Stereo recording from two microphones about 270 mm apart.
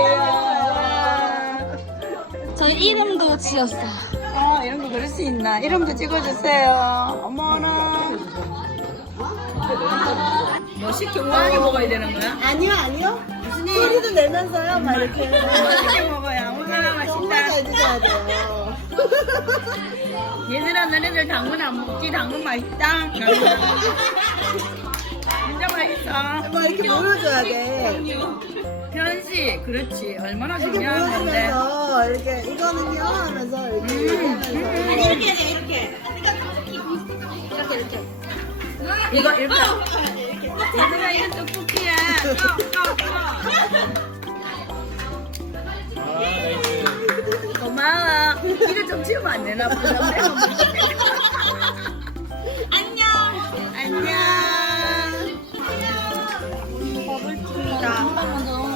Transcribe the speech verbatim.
저희 이름도 지었어요. 아, 이런 거 그릴 수 있나? 이름도 찍어주세요. 어머나. 뭐 시켜 우아하게 먹어야 되는 거야? 아니요, 아니요. 무슨 소리도 내면서요, 막 이렇게. 맛있게 먹어야 얼마나 맛있다. 정말 잘 드셔야 돼요. 얘들아, 너네들 당근 안 먹지? 당근 맛있다. 진짜 맛있어. 막 이렇게 보여줘야 돼. 현식, 그렇지. 얼마나 중요한 건데. 이렇게 보여주면서, 이렇게, 이거는요? 하면서, 이렇게. 음, 음. 이렇게 해, 이렇게. 이렇게, 이렇게. 이거, 이렇게. 얘들아, 이건 떡볶이야. 고마워. 이거 좀 치우면 안 되나? 안녕. 안녕.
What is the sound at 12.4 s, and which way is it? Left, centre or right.
A woman's voice, centre.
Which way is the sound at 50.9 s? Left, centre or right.
Centre.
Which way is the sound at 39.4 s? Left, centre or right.
Centre.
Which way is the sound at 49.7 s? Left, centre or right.
Centre.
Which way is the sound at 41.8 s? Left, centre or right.
Centre.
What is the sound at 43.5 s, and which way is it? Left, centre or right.
Music, left.